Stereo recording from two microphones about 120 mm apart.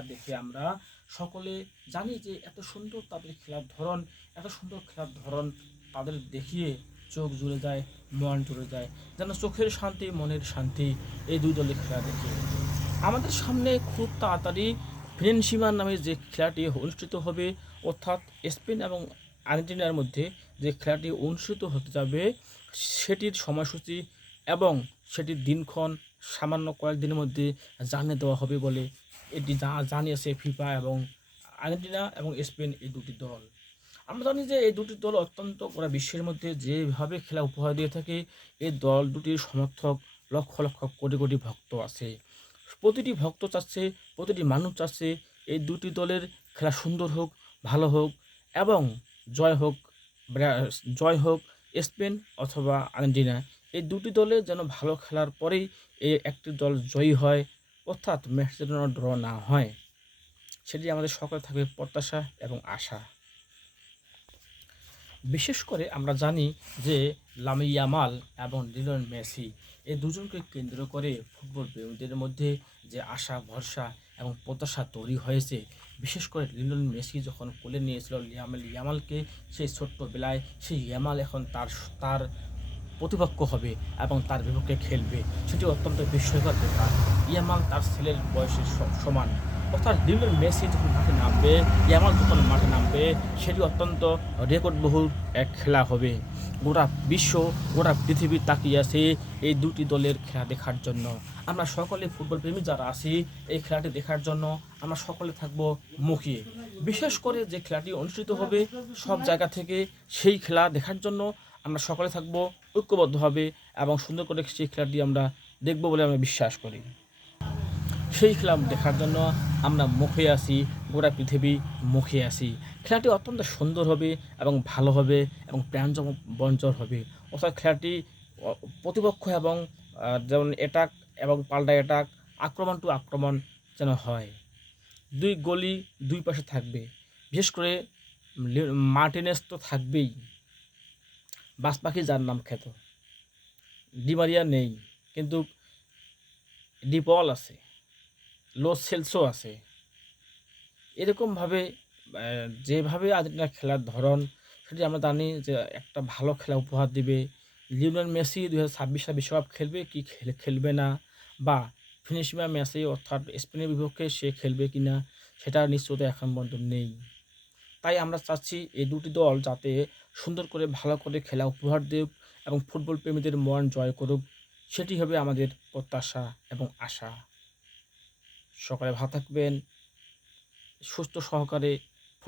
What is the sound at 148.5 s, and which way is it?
Speech, 5° left (ahead or behind).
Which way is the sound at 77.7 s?
Centre (ahead or behind).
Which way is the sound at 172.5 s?
10° left (ahead or behind).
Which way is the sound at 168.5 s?
Centre (ahead or behind).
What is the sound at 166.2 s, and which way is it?
Speech, 20° left (ahead or behind).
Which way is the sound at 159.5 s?
Centre (ahead or behind).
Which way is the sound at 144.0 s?
Centre (ahead or behind).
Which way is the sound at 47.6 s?
5° left (ahead or behind).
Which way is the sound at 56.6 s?
10° left (ahead or behind).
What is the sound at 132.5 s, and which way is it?
Speech, 10° left (ahead or behind).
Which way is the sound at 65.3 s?
10° left (ahead or behind).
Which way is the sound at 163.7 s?
10° left (ahead or behind).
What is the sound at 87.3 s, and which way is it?
Speech, 5° right (ahead or behind).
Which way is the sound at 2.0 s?
Centre (ahead or behind).